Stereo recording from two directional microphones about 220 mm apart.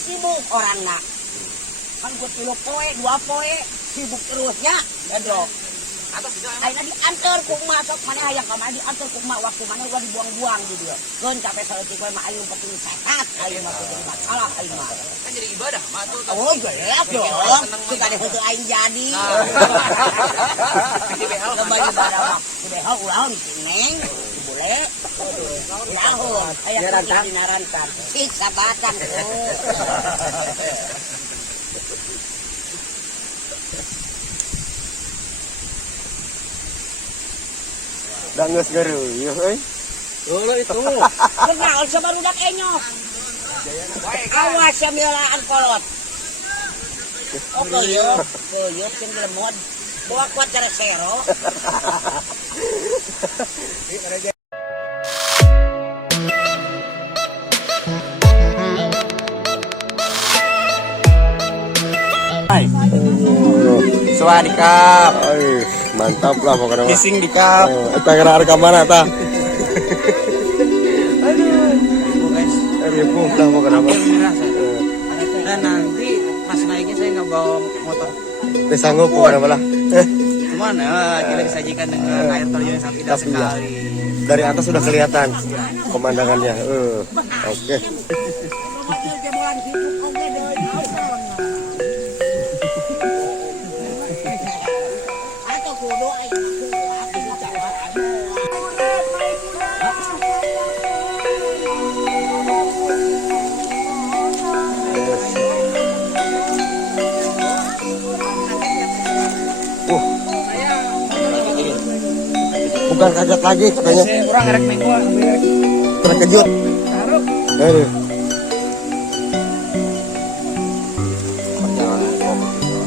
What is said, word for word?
sibuk orang nak. Kan gue tilu poe, dua poe, sibuk terusnya, bedok. Aina diantar ku emak sok mana hayang ka mana diantar ku emak waktu mana gua dibuang-buang di dia. Keun capek saleutik we mah ayeuna penting sehat, ayeuna mah kudu masalah ayeuna mah. Kan jadi ibadah mah tuh. Oh, jelas dong. Teu kade heunteu aing jadi. Di behal mah ibadah mah. Di behal ulah di neng, boleh. Lamun aya ka dinarantan. Cik sabatan tuh. Danges gareuh euy. Heula itu. Kenal sabarudak enyok. Awas sambilaan kolot. Oke yo, yo jeung lemot. Bawa kuat cara sero. Hai. Swadikap. Mantap lah pokoknya. Fishing di kap. Kita kena harga mana ta? Aduh. Ribu lah pokoknya. Dan nanti pas naiknya saya nggak bawa motor. Tidak sanggup pokoknya lah. Kemana? Kita disajikan dengan air terjun yang sangat indah sekali. Dari atas sudah kelihatan pemandangannya. Uh, Oke. Okay. Bukan kaget lagi katanya. Kurang erek minggu terkejut. Taruh.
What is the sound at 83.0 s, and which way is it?
A man's voice, centre (ahead or behind).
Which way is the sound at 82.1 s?
5° right (ahead or behind).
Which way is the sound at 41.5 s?
30° right (ahead or behind).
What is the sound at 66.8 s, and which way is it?
Speech, 25° right (ahead or behind).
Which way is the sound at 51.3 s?
15° left (ahead or behind).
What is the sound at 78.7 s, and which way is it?
Speech, 5° right (ahead or behind).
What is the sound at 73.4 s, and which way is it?
Speech, 5° right (ahead or behind).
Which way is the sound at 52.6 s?
Centre (ahead or behind).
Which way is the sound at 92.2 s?
Centre (ahead or behind).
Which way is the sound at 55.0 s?
Centre (ahead or behind).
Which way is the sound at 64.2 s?
Centre (ahead or behind).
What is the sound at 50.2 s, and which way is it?
Speech, 25° right (ahead or behind).